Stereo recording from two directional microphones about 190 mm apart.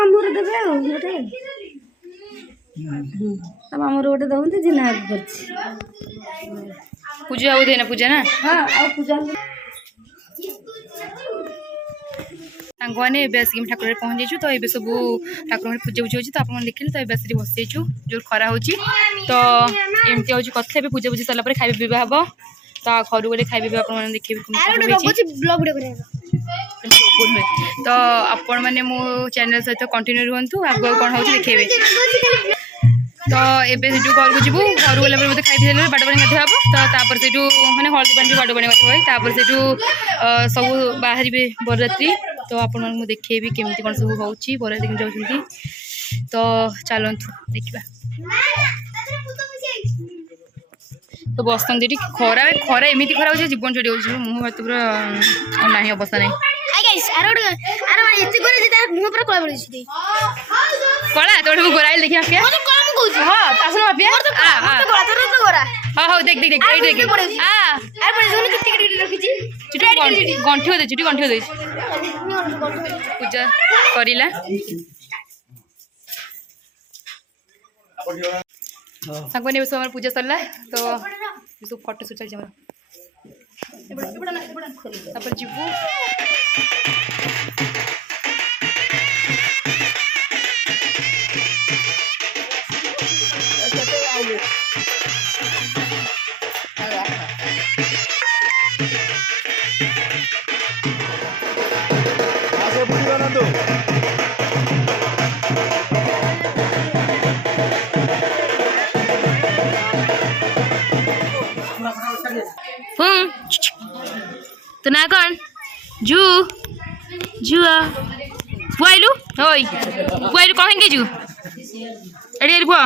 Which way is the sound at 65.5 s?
5° right (ahead or behind).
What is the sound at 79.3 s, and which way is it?
Speech, 10° right (ahead or behind).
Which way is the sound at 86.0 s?
40° left (ahead or behind).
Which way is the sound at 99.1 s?
40° left (ahead or behind).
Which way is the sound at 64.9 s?
10° left (ahead or behind).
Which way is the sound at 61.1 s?
Centre (ahead or behind).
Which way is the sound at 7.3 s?
Centre (ahead or behind).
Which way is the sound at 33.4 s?
5° left (ahead or behind).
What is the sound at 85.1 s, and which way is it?
Speech, 10° right (ahead or behind).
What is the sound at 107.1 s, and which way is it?
Music, 30° right (ahead or behind).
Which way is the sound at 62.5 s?
40° left (ahead or behind).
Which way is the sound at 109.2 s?
30° right (ahead or behind).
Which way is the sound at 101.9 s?
25° right (ahead or behind).